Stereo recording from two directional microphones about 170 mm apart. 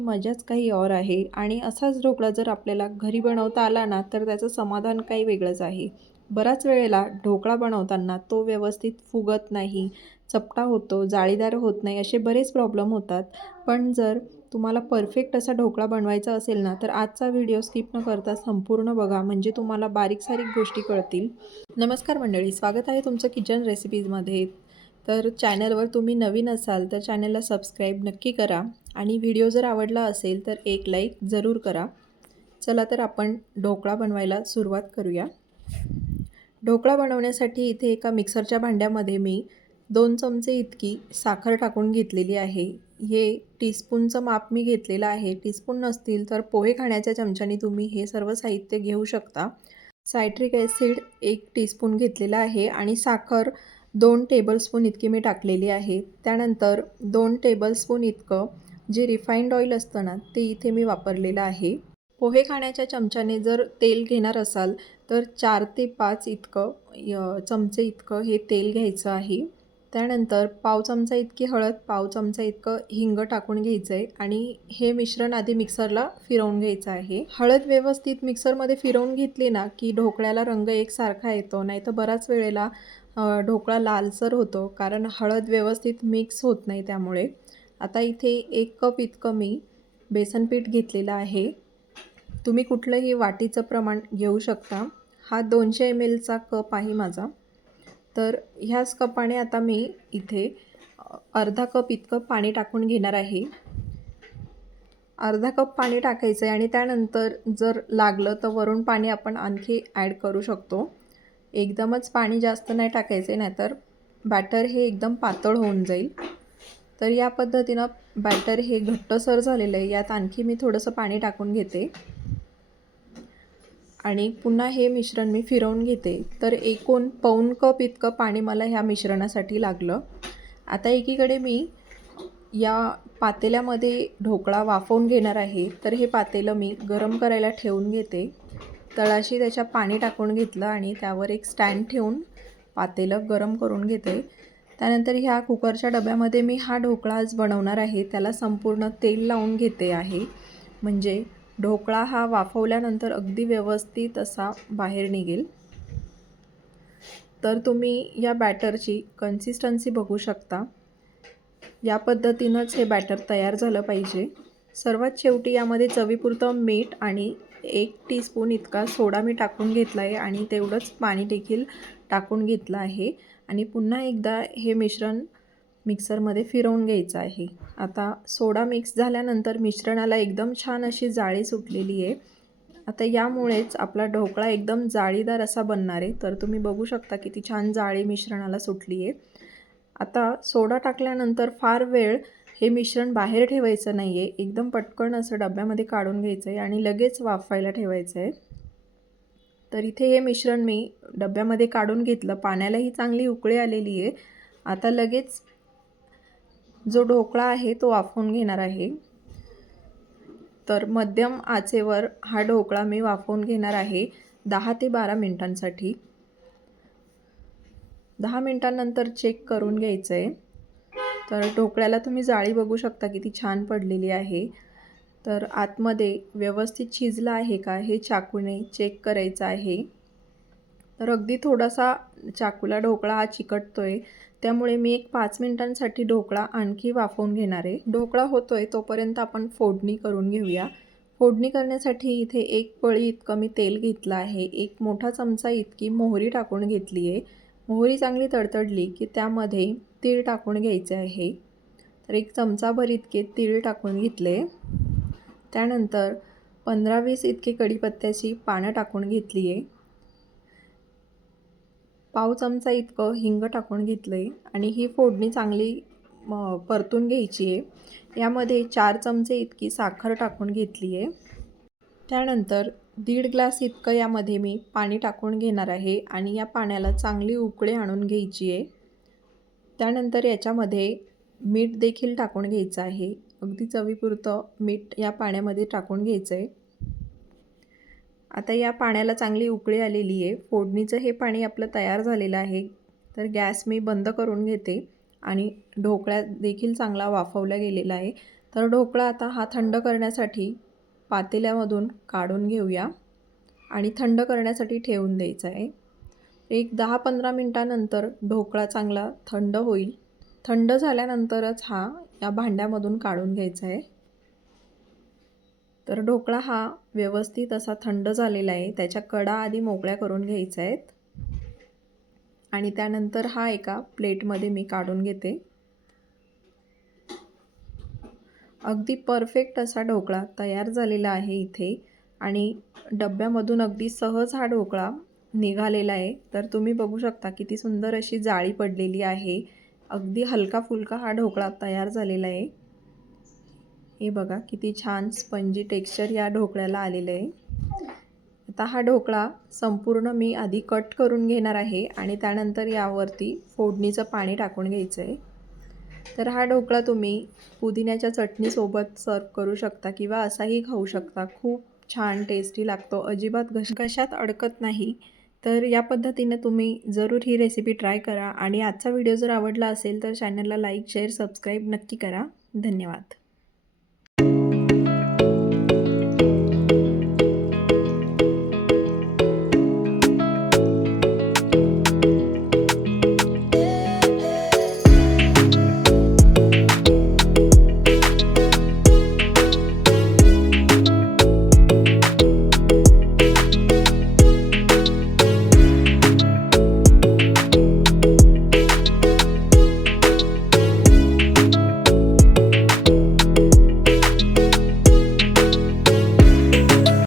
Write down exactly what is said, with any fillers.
मजाच काही और आहे आणि असाच ढोकळा जर आपल्याला घरी बनवता आला ना तर त्याचं समाधान काही वेगळंच आहे। बराच वेळेला ढोकळा बनवताना तो व्यवस्थित फुगत नाही, चपटा होतो, जाळीदार होत नाही, असे बरेच प्रॉब्लेम होतात। पण जर तुम्हाला परफेक्ट असा ढोकळा बनवायचा असेल ना तर आजचा व्हिडिओ स्किप न करता संपूर्ण बघा, म्हणजे तुम्हाला बारीक सारीक गोष्टी कळतील। नमस्कार मंडळी, स्वागत आहे तुमचं किचन रेसिपीजमध्ये। तर चॅनलवर तुम्ही नवीन असाल तर चॅनलला सबस्क्राईब नक्की करा आणि व्हिडिओ जर आवडला असेल तर एक लाईक जरूर करा। चला तर आपण ढोकळा बनवायला सुरुवात करूया। ढोकळा बनवण्यासाठी इथे एका मिक्सरच्या भांड्यामध्ये मी दोन चमचे इतकी साखर टाकून घेतलेली आहे। हे टीस्पूनचं माप मी घेतलेलं आहे। टीस्पून नसतील तर पोहे खाण्याच्या चमच्याने तुम्ही हे सर्व साहित्य घेऊ शकता। सायट्रिक ॲसिड एक टीस्पून घेतलेला आहे आणि साखर दोन टेबलस्पून इतकी मी टाकलेली आहे। त्यानंतर दोन टेबलस्पून इतकं जे रिफाइंड ऑइल असतं ना ते इथे मी वापरलेलं आहे। पोहे खाण्याच्या चमच्याने जर तेल घेणार असाल तर चार ते पाच इतकं चमचे इतकं हे तेल घ्यायचं आहे। त्यानंतर पाव चमचा इतकी हळद, पाव चमचा इतकं हिंग टाकून घ्यायचं आहे आणि हे मिश्रण आधी मिक्सरला फिरवून घ्यायचं आहे। हळद व्यवस्थित मिक्सरमध्ये फिरवून घेतली ना की ढोकळ्याला रंग एकसारखा येतो, नाही तर बराच वेळेला ढोकळा लालसर होतो कारण हळद व्यवस्थित मिक्स होत नाही। त्यामुळे आता इथे एक कप इतकं मी बेसन पीठ घेतलेलं आहे। तुम्ही कुठलंही वाटीचं प्रमाण घेऊ शकता। हा दोनशे एम एलचा कप आहे माझा। तर ह्याच कपाने आता मी इथे अर्धा कप इतकं पाणी टाकून घेणार आहे। अर्धा कप पाणी टाकायचं आहे आणि त्यानंतर जर लागलं तर वरून पाणी आपण आणखी ॲड करू शकतो। एकदमच पाणी जास्त नाही टाकायचे, नाहीतर बॅटर हे एकदम पातळ होऊन जाईल। तर या पद्धतीनं बॅटर हे घट्टसर झालेलं आहे। यात आणखी मी थोडंसं पाणी टाकून घेते आणि पुन्हा हे मिश्रण मी फिरवून घेते। तर एकूण पाऊण कप इतकं पाणी मला ह्या मिश्रणासाठी लागलं। आता एकीकडे मी या पातेल्यामध्ये ढोकळा वाफवून घेणार आहे। तर हे पातेलं मी गरम करायला ठेवून घेते। तळाशी त्याच्या पाणी टाकून घेतलं आणि त्यावर एक स्टँड ठेवून पातेलं गरम करून घेते। त्यानंतर ह्या कुकरच्या डब्यामध्ये मी हा ढोकळा आज बनवणार आहे, त्याला संपूर्ण तेल लावून घेते आहे, म्हणजे ढोकळा हा वाफवल्यानंतर अगदी व्यवस्थित असा बाहेर निघेल। तर तुम्ही या बॅटरची कन्सिस्टन्सी बघू शकता। या पद्धतीनंच हे बॅटर तयार झालं पाहिजे। सर्वात शेवटी यामध्ये चवीपुरतं मीठ आणि एक टीस्पून इतका सोडा मी टाकून घेतला आहे आणि तेवढंच पाणी देखील टाकून घेतलं आहे आणि पुन्हा एकदा हे मिश्रण मिक्सरमध्ये फिरवून घ्यायचं आहे। आता सोडा मिक्स झाल्यानंतर मिश्रणाला एकदम छान अशी जाळी सुटलेली आहे। आता यामुळेच आपला ढोकळा एकदम जाळीदार असा बनणार आहे। तर तुम्ही बघू शकता किती छान जाळी मिश्रणाला सुटली आहे। आता सोडा टाकल्यानंतर फार वेळ हे मिश्रण बाहेर ठेवायचं नाही आहे, एकदम पटकन असं डब्यामध्ये काढून घ्यायचं आहे आणि लगेच वाफायला ठेवायचं आहे। तर इथे हे मिश्रण मी डब्यामध्ये काढून घेतलं। पाण्यालाही चांगली उकळी आलेली आहे। आता लगेच जो ढोकळा आहे तो वाफवून घेणार आहे। तर मध्यम आचेवर हा ढोकळा मी वाफवून घेणार आहे दहा ते बारा मिनिटांसाठी। दहा मिनिटांनंतर चेक करून घ्यायचं आहे। तर ढोकळ्याला तुम्ही जाळी बघू शकता किती छान पडलेली आहे। तर आतमध्ये व्यवस्थित शिजला आहे का हे चाकूने चेक करायचं आहे। तर अगदी थोडासा चाकूला ढोकळा हा चिकटतोय, त्यामुळे मी एक पाच मिनिटांसाठी ढोकळा आणखी वाफवून घेणार आहे। ढोकळा होतोय तोपर्यंत आपण फोडणी करून घेऊया। फोडणी करण्यासाठी इथे एक पळी इतकं मी तेल घेतलं आहे। एक मोठा चमचा इतकी मोहरी टाकून घेतली आहे। मोहरी चांगली तडतडली की त्यामध्ये तीळ टाकून घ्यायचे आहे। तर एक चमचाभर इतके तीळ टाकून घेतले। त्यानंतर पंधरा वीस इतके कढीपत्त्याची पानं टाकून घेतली आहे। पाव चमचा इतकं हिंग टाकून घेतलं आहे आणि ही फोडणी चांगली परतून घ्यायची आहे। यामध्ये चार चमचे इतकी साखर टाकून घेतली आहे। त्यानंतर दीड ग्लास इतकं यामध्ये मी पाणी टाकून घेणार आहे आणि या पाण्याला चांगली उकळी आणून घ्यायची आहे। त्यानंतर याच्यामध्ये मीठ देखील टाकून घ्यायचं आहे। अगदी चवीपुरतं मीठ या पाण्यामध्ये टाकून घ्यायचं आहे। आता या पाण्याला चांगली उकळी आलेली आहे। फोडणीचं हे पाणी आपलं तयार झालेलं आहे। तर गॅस मी बंद करून घेते आणि ढोकळा देखील चांगला वाफवला गेलेला आहे। तर ढोकळा आता हा थंड करण्यासाठी पातेल्यामधून काढून घेऊया आणि थंड करण्यासाठी ठेवून द्यायचा आहे। एक दहा पंधरा मिनटानंतर ढोकळा चांगला थंड होईल। थंड झाल्यानंतरच हा या भांड्यामधून काढून घ्यायचा आहे। तर ढोकळा हा व्यवस्थित असा थंड झालेला आहे। त्याच्या कडा आधी मोकळ्या करून घ्यायच्या आहेत आणि त्यानंतर हा एका प्लेटमध्ये मी काढून घेते। अगदी परफेक्ट असा ढोकळा तयार झालेला आहे इथे आणि डब्यामधून अगदी सहज हा ढोकळा निघालेला आहे। तर तुम्ही बघू शकता किती सुंदर अशी जाळी पडलेली आहे। अगदी हलका फुलका हा ढोकळा तयार झालेला आहे। हे बघा किती छान स्पंजी टेक्स्चर या ढोकळ्याला आलेलं आहे। आता हा ढोकळा संपूर्ण मी आधी कट करून घेणार आहे आणि त्यानंतर यावरती फोडणीचं पाणी टाकून घ्यायचं आहे। तर हा ढोकळा तुम्ही पुदिन्याच्या चटणीसोबत सर्व करू शकता किंवा असाही खाऊ शकता। खूप छान टेस्टी लागतो, अजिबात घश घशात अडकत नाही। तर या पद्धतीने तुम्ही जरूर ही रेसिपी ट्राय करा आणि आजचा व्हिडिओ जर आवडला असेल तर चॅनलला लाईक शेअर सबस्क्राईब नक्की करा। धन्यवाद।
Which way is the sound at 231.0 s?
15° right (ahead or behind).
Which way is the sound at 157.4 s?
15° right (ahead or behind).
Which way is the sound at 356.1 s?
20° right (ahead or behind).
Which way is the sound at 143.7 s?
20° right (ahead or behind).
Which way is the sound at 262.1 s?
20° right (ahead or behind).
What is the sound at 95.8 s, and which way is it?
Speech, 20° right (ahead or behind).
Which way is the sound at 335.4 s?
15° right (ahead or behind).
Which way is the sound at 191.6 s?
15° right (ahead or behind).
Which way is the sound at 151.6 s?
15° right (ahead or behind).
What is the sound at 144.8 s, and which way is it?
Speech, 20° right (ahead or behind).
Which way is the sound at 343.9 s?
20° right (ahead or behind).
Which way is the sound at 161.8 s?
20° right (ahead or behind).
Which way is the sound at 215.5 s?
20° right (ahead or behind).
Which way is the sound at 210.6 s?
15° right (ahead or behind).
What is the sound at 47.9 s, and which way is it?
A woman's voice, 20° right (ahead or behind).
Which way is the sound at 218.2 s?
20° right (ahead or behind).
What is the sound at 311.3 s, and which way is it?
Speech, 20° right (ahead or behind).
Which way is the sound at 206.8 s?
15° right (ahead or behind).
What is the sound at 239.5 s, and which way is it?
A woman's voice, 20° right (ahead or behind).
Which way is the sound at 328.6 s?
20° right (ahead or behind).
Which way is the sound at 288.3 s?
20° right (ahead or behind).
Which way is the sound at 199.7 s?
20° right (ahead or behind).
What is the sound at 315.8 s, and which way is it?
Speech, 20° right (ahead or behind).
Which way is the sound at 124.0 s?
25° right (ahead or behind).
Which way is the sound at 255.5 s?
20° right (ahead or behind).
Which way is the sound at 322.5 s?
20° right (ahead or behind).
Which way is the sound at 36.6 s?
30° right (ahead or behind).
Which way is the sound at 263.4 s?
15° right (ahead or behind).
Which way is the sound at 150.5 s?
15° right (ahead or behind).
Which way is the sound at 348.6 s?
20° right (ahead or behind).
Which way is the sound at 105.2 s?
20° right (ahead or behind).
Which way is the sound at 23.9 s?
30° right (ahead or behind).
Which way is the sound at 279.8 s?
30° right (ahead or behind).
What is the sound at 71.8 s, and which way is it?
Speech, 25° right (ahead or behind).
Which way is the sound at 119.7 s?
25° right (ahead or behind).